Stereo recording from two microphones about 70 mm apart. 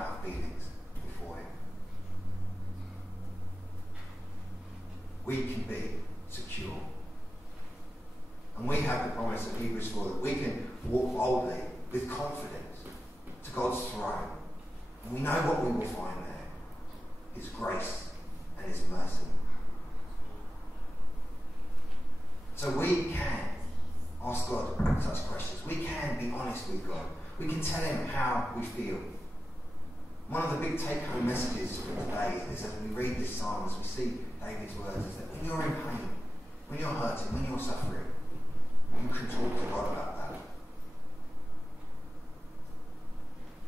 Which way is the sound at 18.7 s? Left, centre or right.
Left.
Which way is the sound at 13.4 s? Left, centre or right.
Left.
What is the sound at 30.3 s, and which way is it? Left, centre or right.
Speech, left.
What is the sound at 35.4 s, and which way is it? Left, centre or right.
Speech, left.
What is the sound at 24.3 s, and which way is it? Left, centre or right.
Speech, left.